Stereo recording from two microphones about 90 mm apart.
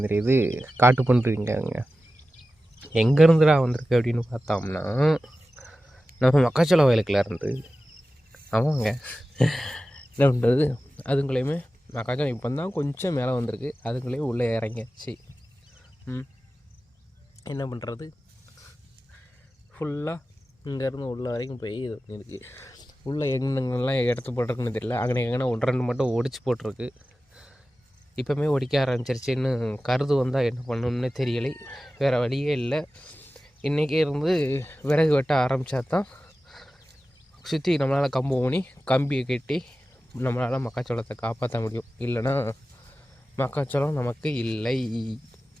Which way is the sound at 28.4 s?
15° left (ahead or behind).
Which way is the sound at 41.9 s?
20° left (ahead or behind).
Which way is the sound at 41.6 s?
35° left (ahead or behind).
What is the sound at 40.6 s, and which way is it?
Speech, 5° left (ahead or behind).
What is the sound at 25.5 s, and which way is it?
Speech, 10° left (ahead or behind).